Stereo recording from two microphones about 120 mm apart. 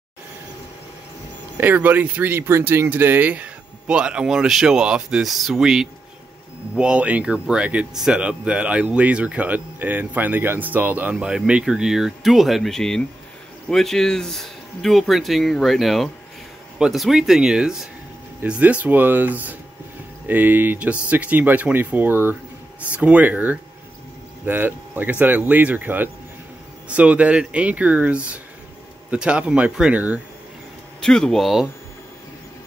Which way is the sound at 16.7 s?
5° right (ahead or behind).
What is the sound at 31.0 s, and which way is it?
Speech, 5° left (ahead or behind).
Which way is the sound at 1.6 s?
15° right (ahead or behind).